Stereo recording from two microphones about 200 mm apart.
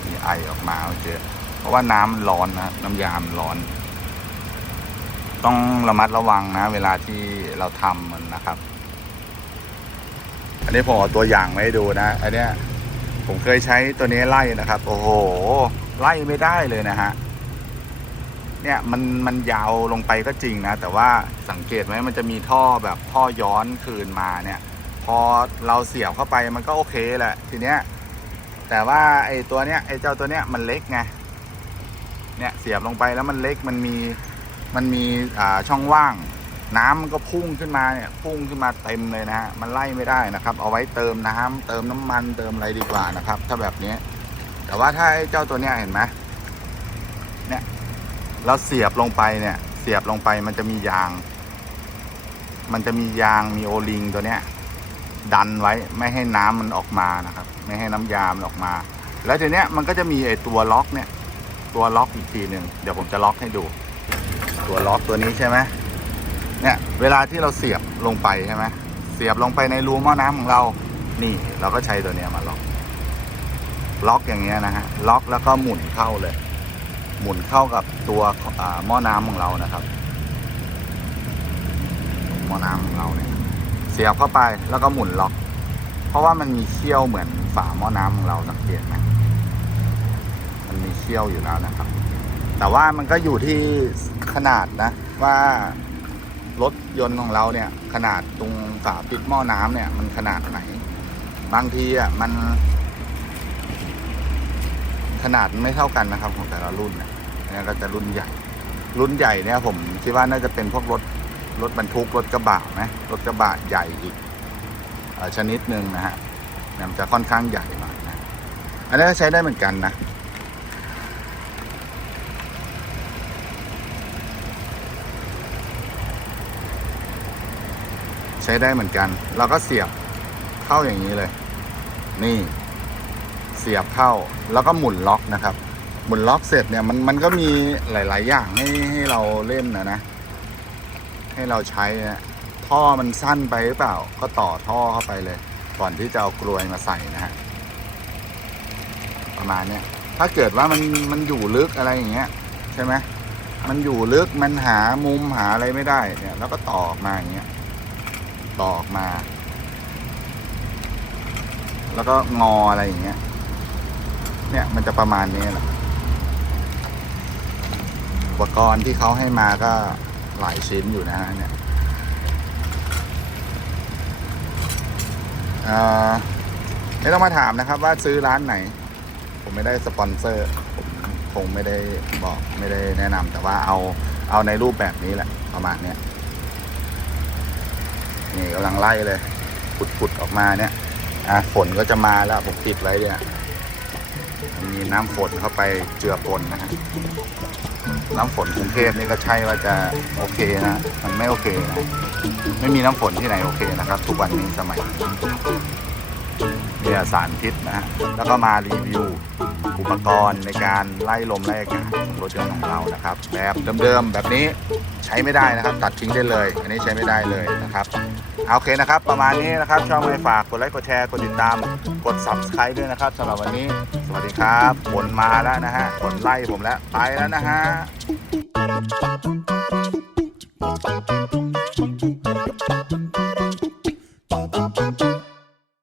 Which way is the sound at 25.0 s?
15° right (ahead or behind).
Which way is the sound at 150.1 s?
20° right (ahead or behind).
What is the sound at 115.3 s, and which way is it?
Speech, 10° right (ahead or behind).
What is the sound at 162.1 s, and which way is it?
Speech, 10° right (ahead or behind).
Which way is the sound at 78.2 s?
5° right (ahead or behind).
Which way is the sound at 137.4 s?
30° right (ahead or behind).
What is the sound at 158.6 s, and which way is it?
Speech, 15° right (ahead or behind).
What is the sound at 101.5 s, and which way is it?
Speech, 20° right (ahead or behind).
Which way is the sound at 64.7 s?
10° right (ahead or behind).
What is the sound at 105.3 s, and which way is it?
Speech, 25° right (ahead or behind).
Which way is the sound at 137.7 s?
10° right (ahead or behind).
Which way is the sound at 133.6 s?
10° right (ahead or behind).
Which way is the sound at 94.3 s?
15° right (ahead or behind).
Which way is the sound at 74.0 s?
10° right (ahead or behind).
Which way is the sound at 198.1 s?
5° right (ahead or behind).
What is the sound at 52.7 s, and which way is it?
Speech, 5° right (ahead or behind).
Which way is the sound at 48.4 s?
10° right (ahead or behind).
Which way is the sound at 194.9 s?
10° right (ahead or behind).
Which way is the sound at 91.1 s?
10° right (ahead or behind).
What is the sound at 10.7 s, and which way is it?
Speech, 5° right (ahead or behind).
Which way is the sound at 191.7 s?
20° right (ahead or behind).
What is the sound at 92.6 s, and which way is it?
Speech, 10° right (ahead or behind).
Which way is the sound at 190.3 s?
10° right (ahead or behind).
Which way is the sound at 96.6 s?
20° right (ahead or behind).